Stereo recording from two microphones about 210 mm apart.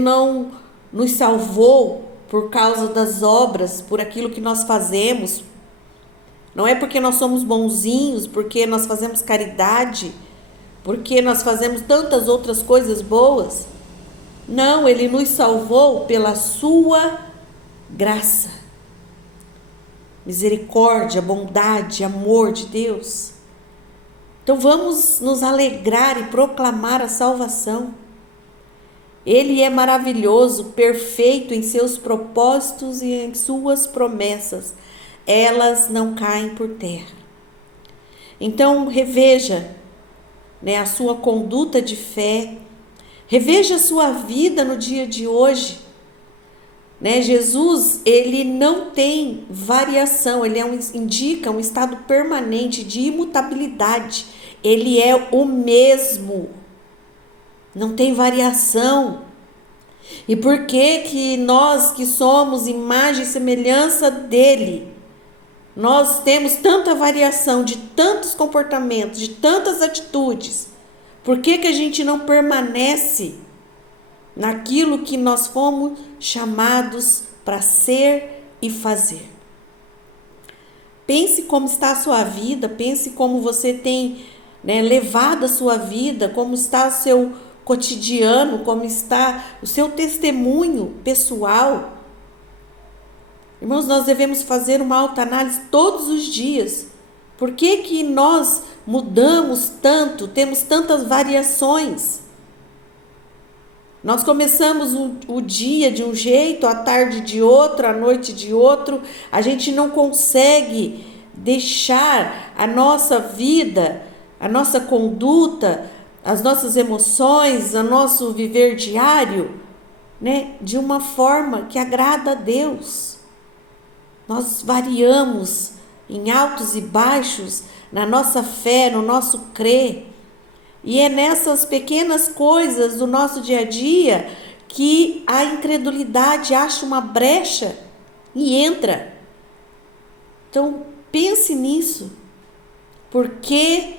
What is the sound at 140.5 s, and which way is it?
A woman's voice, 25° left (ahead or behind).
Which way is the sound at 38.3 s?
25° left (ahead or behind).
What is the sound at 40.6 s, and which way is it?
Speech, 25° left (ahead or behind).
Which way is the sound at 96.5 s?
25° left (ahead or behind).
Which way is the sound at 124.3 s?
25° left (ahead or behind).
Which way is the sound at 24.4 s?
25° left (ahead or behind).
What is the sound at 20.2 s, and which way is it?
A woman's voice, 30° left (ahead or behind).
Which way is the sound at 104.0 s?
25° left (ahead or behind).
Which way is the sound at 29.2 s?
25° left (ahead or behind).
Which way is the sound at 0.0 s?
25° left (ahead or behind).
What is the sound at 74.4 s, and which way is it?
A woman's voice, 25° left (ahead or behind).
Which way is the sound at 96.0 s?
25° left (ahead or behind).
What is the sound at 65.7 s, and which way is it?
A woman's voice, 25° left (ahead or behind).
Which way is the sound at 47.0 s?
25° left (ahead or behind).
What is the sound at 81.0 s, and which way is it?
A woman's voice, 30° left (ahead or behind).